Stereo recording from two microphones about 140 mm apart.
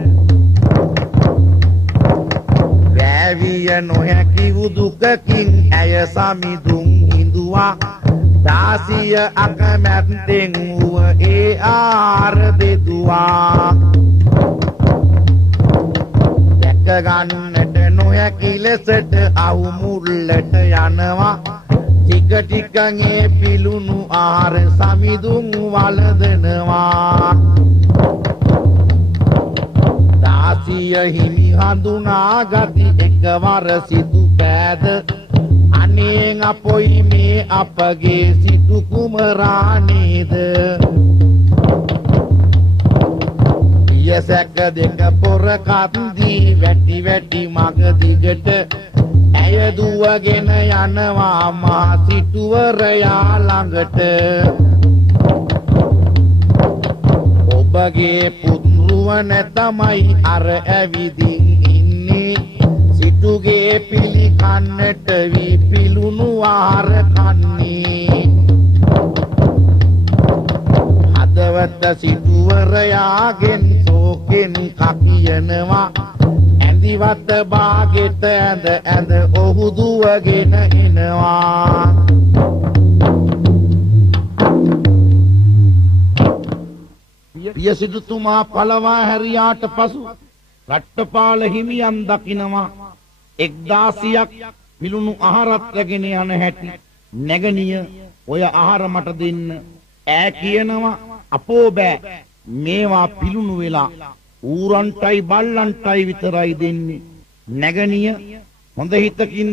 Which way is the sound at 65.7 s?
25° right (ahead or behind).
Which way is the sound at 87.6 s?
30° right (ahead or behind).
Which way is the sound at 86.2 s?
35° right (ahead or behind).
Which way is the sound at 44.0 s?
30° right (ahead or behind).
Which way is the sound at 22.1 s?
30° right (ahead or behind).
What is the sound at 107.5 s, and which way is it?
A man's voice, 65° right (ahead or behind).